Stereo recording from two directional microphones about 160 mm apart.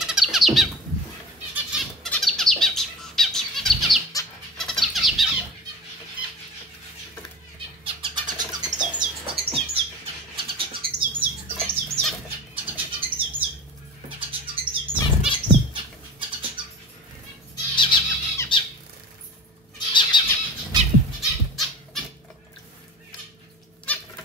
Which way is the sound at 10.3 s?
30° right (ahead or behind).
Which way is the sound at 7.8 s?
30° right (ahead or behind).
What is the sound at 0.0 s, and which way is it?
Bird, 5° right (ahead or behind).